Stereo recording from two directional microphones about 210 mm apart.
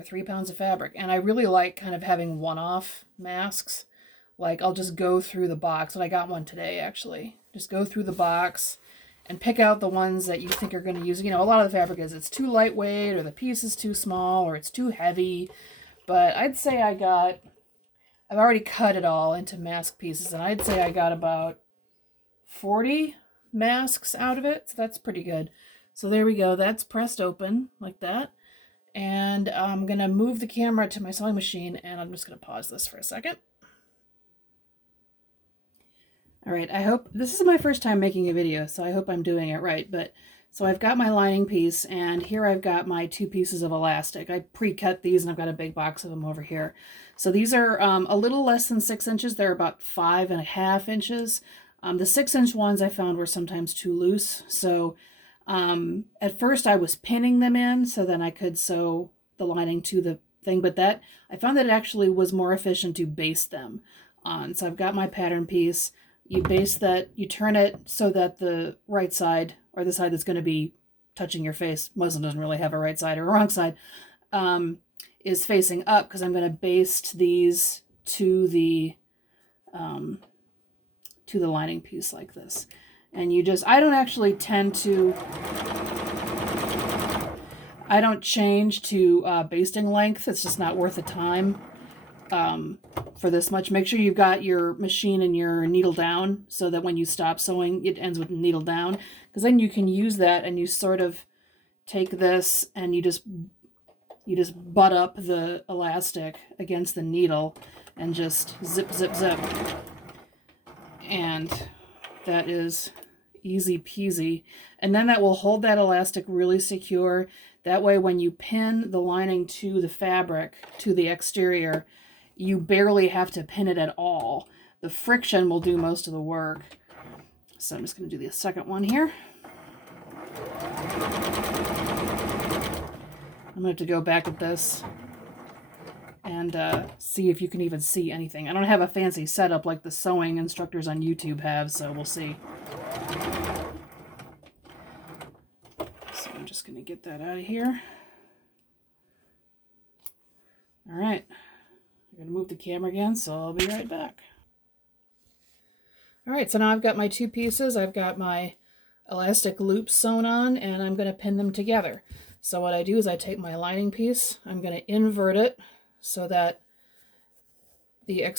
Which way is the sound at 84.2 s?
35° left (ahead or behind).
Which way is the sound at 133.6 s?
35° left (ahead or behind).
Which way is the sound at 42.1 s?
35° left (ahead or behind).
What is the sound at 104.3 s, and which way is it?
Speech, 30° left (ahead or behind).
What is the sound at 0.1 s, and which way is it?
Speech, 35° left (ahead or behind).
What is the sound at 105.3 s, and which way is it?
Speech, 35° left (ahead or behind).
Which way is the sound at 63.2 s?
30° left (ahead or behind).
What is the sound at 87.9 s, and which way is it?
Speech, 35° left (ahead or behind).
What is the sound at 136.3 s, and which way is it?
Speech, 35° left (ahead or behind).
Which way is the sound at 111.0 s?
35° left (ahead or behind).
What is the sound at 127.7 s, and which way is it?
Speech, 35° left (ahead or behind).